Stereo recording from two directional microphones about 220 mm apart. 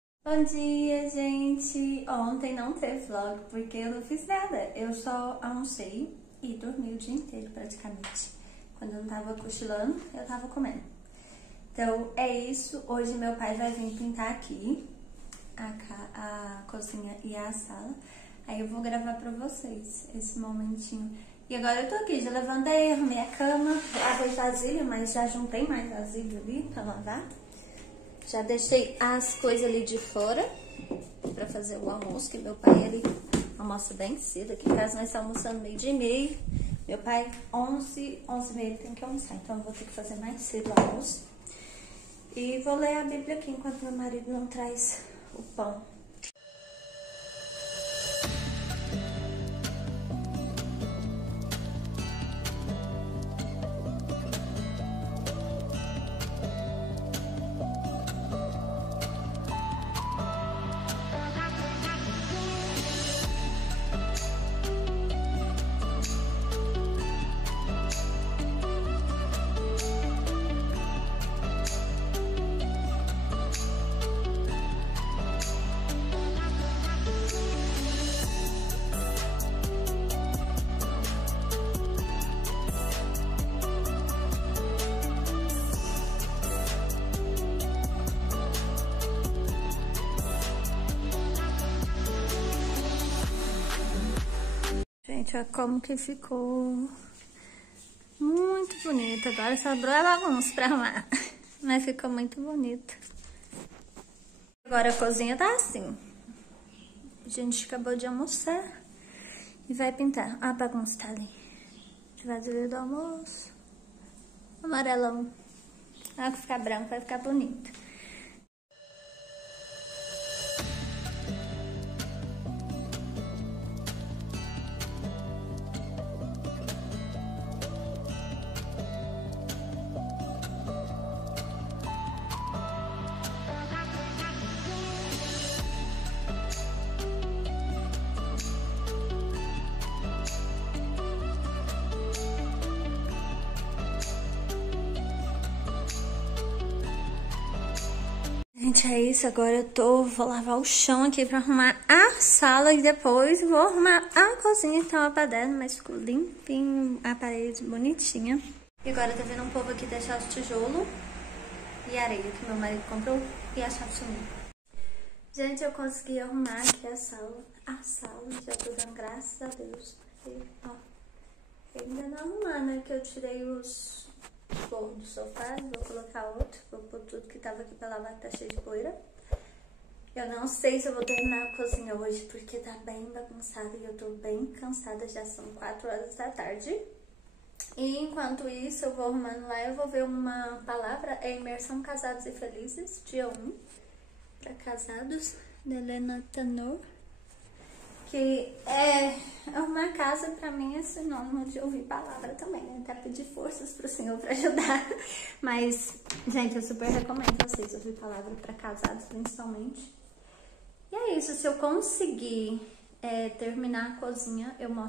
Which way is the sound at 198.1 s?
10° left (ahead or behind).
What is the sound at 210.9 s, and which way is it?
A woman's voice, 5° left (ahead or behind).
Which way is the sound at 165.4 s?
10° left (ahead or behind).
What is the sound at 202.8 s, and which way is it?
A woman's voice, 15° left (ahead or behind).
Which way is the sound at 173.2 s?
15° left (ahead or behind).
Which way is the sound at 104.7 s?
5° left (ahead or behind).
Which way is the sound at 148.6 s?
10° left (ahead or behind).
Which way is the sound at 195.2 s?
35° left (ahead or behind).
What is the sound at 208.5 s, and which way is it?
A woman's voice, 10° left (ahead or behind).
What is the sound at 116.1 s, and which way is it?
Speech, 10° left (ahead or behind).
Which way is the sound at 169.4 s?
5° left (ahead or behind).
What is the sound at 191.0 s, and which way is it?
A woman's voice, 5° left (ahead or behind).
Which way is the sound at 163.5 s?
Centre (ahead or behind).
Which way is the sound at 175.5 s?
Centre (ahead or behind).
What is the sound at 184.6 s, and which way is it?
A woman's voice, 10° left (ahead or behind).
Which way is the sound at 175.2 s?
20° right (ahead or behind).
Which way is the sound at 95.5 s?
15° left (ahead or behind).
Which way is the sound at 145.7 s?
Centre (ahead or behind).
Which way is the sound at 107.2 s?
Centre (ahead or behind).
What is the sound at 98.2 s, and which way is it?
Speech, 10° left (ahead or behind).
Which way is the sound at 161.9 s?
Centre (ahead or behind).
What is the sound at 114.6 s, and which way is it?
A woman's voice, 20° left (ahead or behind).